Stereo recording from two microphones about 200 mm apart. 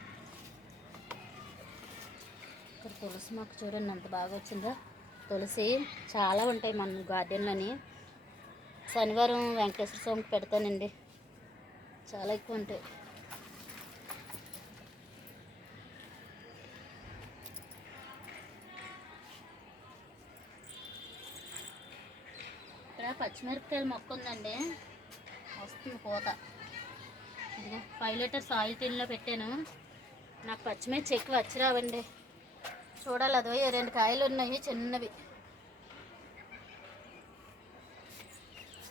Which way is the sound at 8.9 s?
Centre (ahead or behind).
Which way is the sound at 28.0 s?
10° left (ahead or behind).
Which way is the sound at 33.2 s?
15° right (ahead or behind).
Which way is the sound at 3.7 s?
15° left (ahead or behind).